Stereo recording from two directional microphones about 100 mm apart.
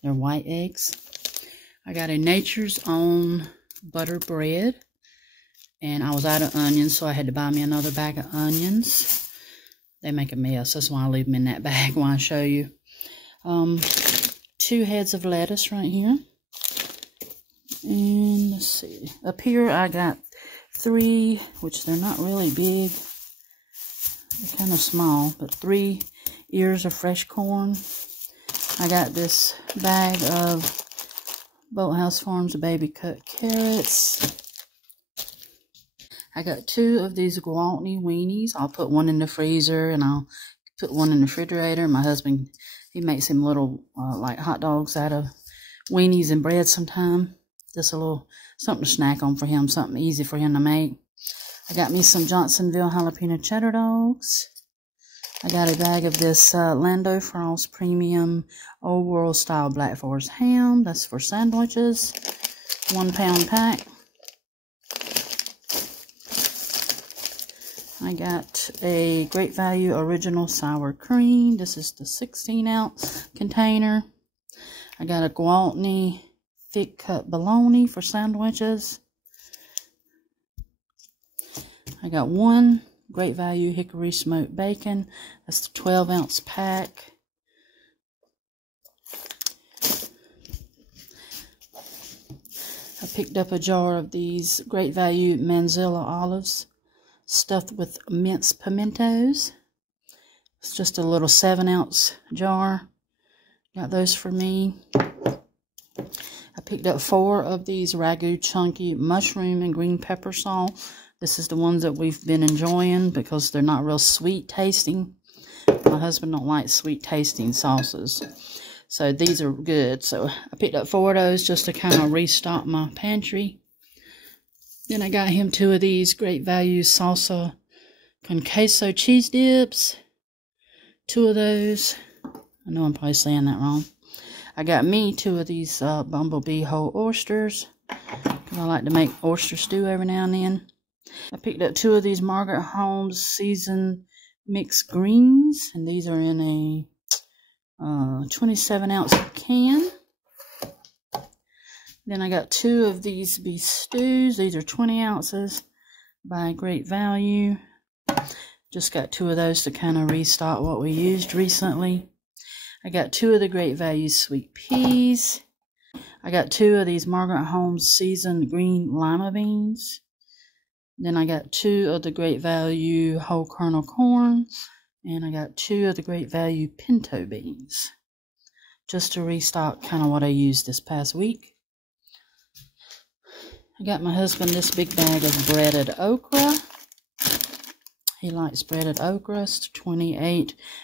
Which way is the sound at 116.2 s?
25° right (ahead or behind).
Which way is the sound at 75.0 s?
35° right (ahead or behind).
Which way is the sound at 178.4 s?
30° right (ahead or behind).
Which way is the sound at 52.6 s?
30° right (ahead or behind).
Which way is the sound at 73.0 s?
30° right (ahead or behind).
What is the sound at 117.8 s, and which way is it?
Speech, 70° right (ahead or behind).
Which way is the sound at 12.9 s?
50° right (ahead or behind).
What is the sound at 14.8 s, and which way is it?
Speech, 10° right (ahead or behind).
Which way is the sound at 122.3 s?
45° right (ahead or behind).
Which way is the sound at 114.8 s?
35° right (ahead or behind).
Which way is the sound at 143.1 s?
35° right (ahead or behind).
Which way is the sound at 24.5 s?
40° right (ahead or behind).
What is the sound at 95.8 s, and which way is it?
A woman's voice, 55° right (ahead or behind).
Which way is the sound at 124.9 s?
45° right (ahead or behind).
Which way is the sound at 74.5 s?
40° right (ahead or behind).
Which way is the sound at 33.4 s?
55° right (ahead or behind).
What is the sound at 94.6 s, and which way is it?
Speech, 50° right (ahead or behind).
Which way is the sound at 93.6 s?
70° right (ahead or behind).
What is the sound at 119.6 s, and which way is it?
Speech, 45° right (ahead or behind).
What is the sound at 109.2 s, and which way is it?
Speech, 30° right (ahead or behind).